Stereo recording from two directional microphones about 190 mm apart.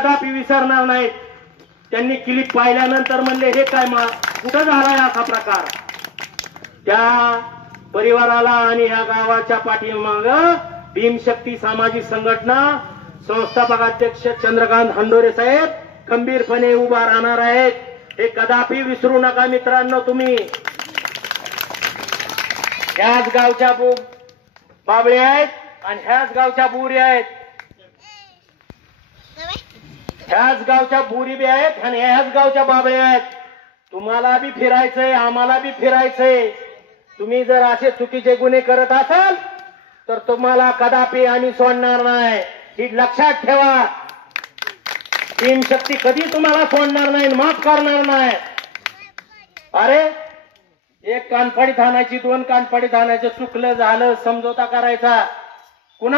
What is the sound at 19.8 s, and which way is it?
Speech, 40° right (ahead or behind).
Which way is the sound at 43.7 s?
45° right (ahead or behind).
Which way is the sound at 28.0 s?
50° right (ahead or behind).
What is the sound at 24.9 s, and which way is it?
A man's voice, 40° right (ahead or behind).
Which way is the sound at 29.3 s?
65° right (ahead or behind).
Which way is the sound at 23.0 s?
50° right (ahead or behind).